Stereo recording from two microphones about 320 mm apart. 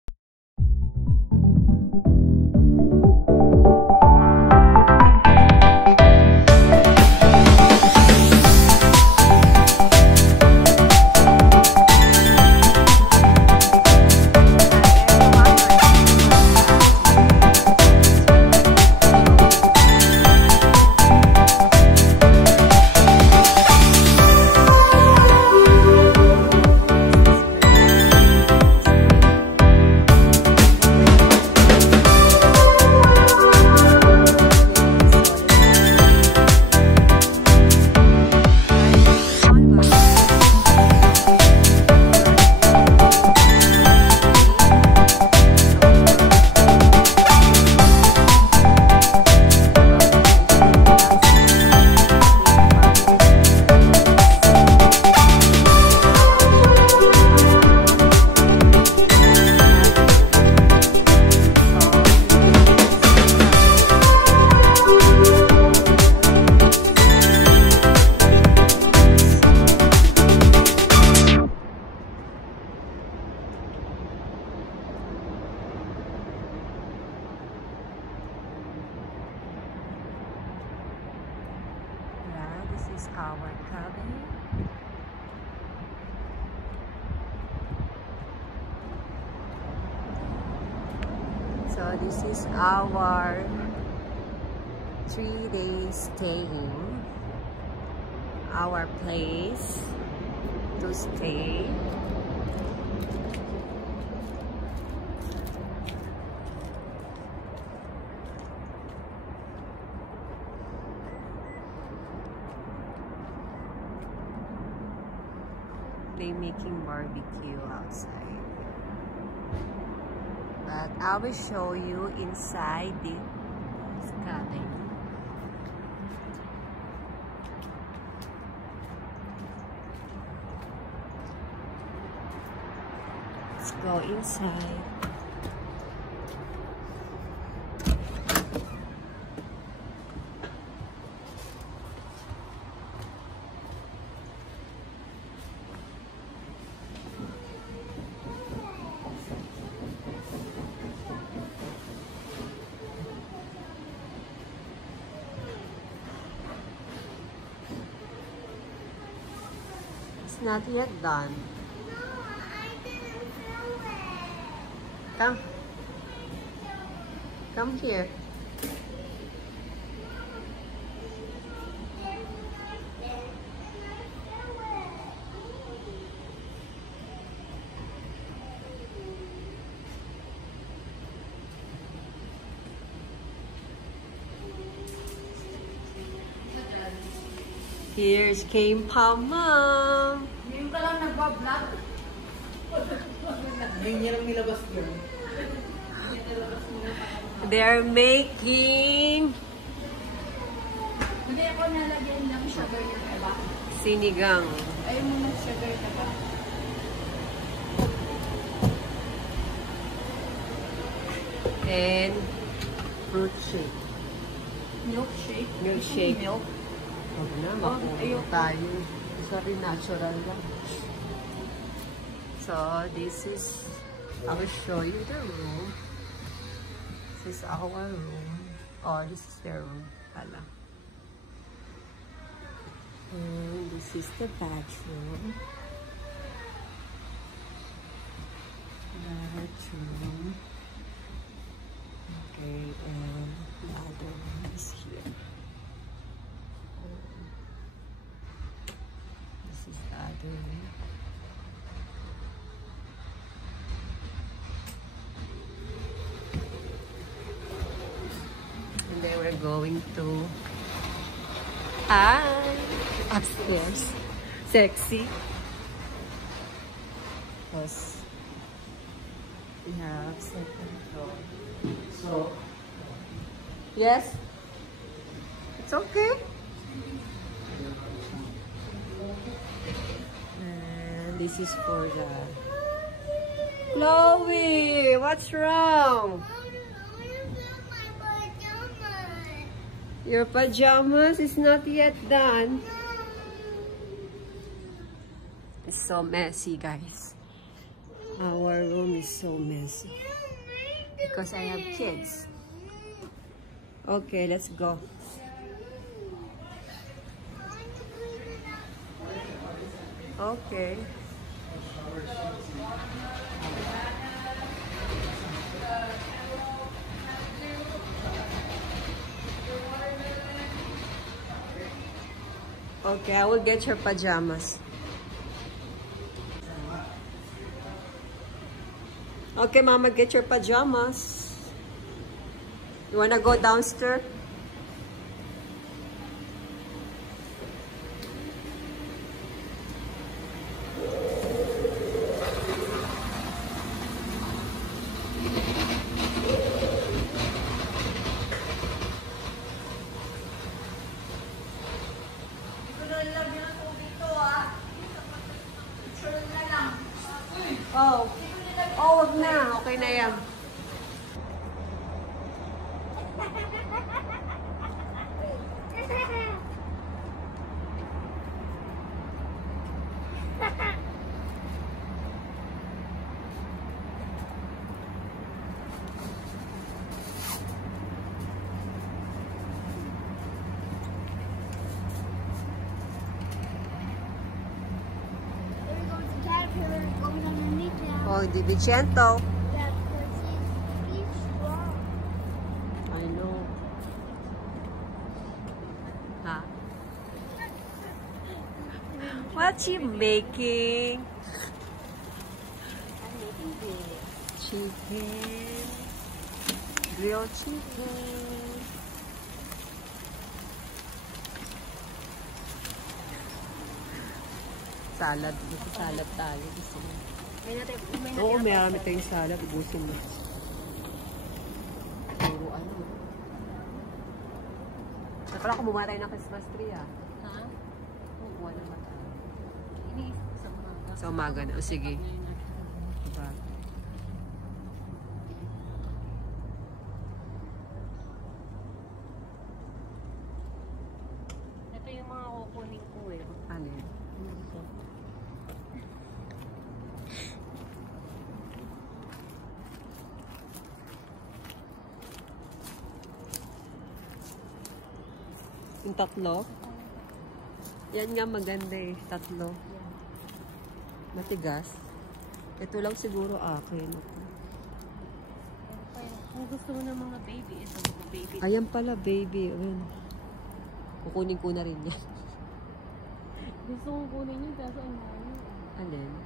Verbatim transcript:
This is our cabin. So this is our three days staying, our place to stay. They making barbecue outside, but I will show you inside the cabin. Let's go inside. Not yet done. No, I didn't film it. Come. Come here. Here's Came Pam Mom. Ngayon ka lang nagbablog. Ngayon niya lang nilabas yun. They're making Hindi ako nalagyan ng sugar na ba? Sinigang. Ayaw mo ng sugar na ba? And fruit shake. Milkshake? Milkshake. Milk. Huwag na, mapuno oh, tayo. Sorry, natural lang. So, this is, I will show you the room. This is our room. Oh, this is their room pala. And this is the bathroom. Bathroom. Okay, and the other one is here. This is the other way. And then we're going to hi upstairs. Sexy. Because we have second floor. So yes, it's okay. And this is for the Chloe. What's wrong? Your pajamas is not yet done. It's so messy, guys. Our room is so messy because I have kids. Okay, let's go. Okay. Okay, I will get your pajamas. Okay, Mama, get your pajamas. You wanna go downstairs? Oh. Oh, wag na. Okay na yan. Oh, Di Vicento. Yeah, because he's, he's strong. I know. Huh? What's she making? I'm making this. Chicken. Grilled chicken. Salad. Gusto salad tayo. Gusto mo. Oo, may marami tayong salad. Ubusin mo. Puro ano. Nakala ko bumara tayo ng Christmas tree, ah. Ha? Oo, buwan naman tayo. Sa umaga. Sa umaga na. O, sige. Diba? Ito yung mga kukunin ko eh. Ano yun? Ito. Yung tatlo? Yan nga maganda eh. Tatlo. Matigas. Ito lang siguro akin. Kung gusto mo ng mga baby, ito mga baby. Ayan pala baby. Ayan. Kukunin ko na rin yan. Gusto kong kunin yun, kaso ang ano. Alin?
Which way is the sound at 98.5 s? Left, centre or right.
Centre.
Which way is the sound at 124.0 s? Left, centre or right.
Centre.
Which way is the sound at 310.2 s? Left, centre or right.
Centre.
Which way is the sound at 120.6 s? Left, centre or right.
Centre.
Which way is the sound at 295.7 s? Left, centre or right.
Centre.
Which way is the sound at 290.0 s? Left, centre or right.
Centre.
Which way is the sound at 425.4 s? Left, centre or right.
Centre.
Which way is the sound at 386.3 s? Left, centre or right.
Centre.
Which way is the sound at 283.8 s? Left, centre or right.
Centre.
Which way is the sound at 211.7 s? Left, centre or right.
Centre.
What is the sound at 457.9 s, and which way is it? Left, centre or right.
Speech, centre.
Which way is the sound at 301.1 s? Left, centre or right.
Centre.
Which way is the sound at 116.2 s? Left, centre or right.
Centre.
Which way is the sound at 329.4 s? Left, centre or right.
Left.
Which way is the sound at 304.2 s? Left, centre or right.
Left.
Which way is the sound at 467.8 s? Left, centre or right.
Centre.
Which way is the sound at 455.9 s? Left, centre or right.
Centre.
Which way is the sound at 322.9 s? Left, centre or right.
Centre.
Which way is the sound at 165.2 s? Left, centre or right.
Centre.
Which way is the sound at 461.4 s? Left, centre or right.
Centre.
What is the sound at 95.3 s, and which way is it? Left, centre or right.
Music, centre.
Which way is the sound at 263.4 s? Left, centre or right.
Centre.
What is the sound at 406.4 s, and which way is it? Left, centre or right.
Vehicle, centre.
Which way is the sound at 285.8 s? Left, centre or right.
Centre.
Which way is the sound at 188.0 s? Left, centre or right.
Centre.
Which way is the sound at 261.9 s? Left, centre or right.
Centre.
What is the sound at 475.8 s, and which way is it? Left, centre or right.
Speech, centre.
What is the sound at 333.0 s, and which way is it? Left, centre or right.
A woman's voice, centre.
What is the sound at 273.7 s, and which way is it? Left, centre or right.
Female singing, centre.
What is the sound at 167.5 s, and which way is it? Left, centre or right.
A woman's voice, centre.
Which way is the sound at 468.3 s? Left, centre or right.
Centre.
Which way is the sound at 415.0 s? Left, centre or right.
Centre.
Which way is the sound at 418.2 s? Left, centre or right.
Left.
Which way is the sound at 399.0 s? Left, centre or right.
Centre.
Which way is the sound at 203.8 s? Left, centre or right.
Centre.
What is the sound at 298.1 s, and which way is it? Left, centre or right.
A woman's voice, left.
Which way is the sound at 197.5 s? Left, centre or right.
Centre.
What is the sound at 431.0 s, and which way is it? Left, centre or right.
A woman's voice, centre.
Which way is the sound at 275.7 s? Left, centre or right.
Centre.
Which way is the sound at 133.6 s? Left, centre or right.
Left.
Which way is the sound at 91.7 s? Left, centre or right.
Centre.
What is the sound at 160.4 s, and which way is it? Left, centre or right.
A woman's voice, centre.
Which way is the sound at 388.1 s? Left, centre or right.
Centre.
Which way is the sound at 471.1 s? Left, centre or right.
Centre.